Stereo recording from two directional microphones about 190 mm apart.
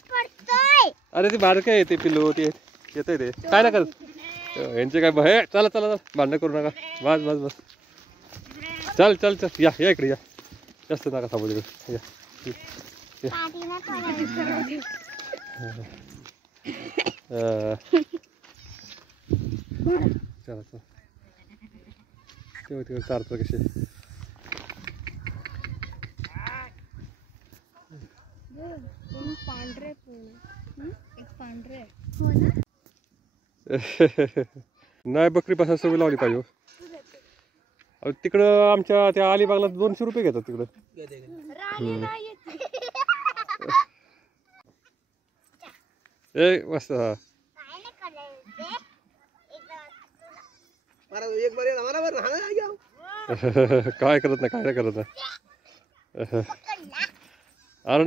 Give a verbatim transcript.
अरे ती बारकं आहे ते पिल्लू ते येतंय ते काय नाही करत यांचे काय हे चला चला भांडण करू नका बस बस बस चल चल चल या या इकडे या जास्त नका थांबू तिकडे या चला चला तेव्हा तिकडे चारतो कसे पांढरे एक पांढरे हो ना नाही बकरीपासून सवय लावली पाहिजे तिकडं आमच्या त्या अलिबागला दोनशे रुपये घेतात तिकडं ए मस्त हा काय करत नाही काय नाही करत नाही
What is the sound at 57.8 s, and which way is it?
Speech, centre (ahead or behind).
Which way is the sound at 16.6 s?
45° right (ahead or behind).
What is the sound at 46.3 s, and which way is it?
Speech, centre (ahead or behind).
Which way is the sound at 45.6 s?
5° right (ahead or behind).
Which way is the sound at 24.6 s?
15° right (ahead or behind).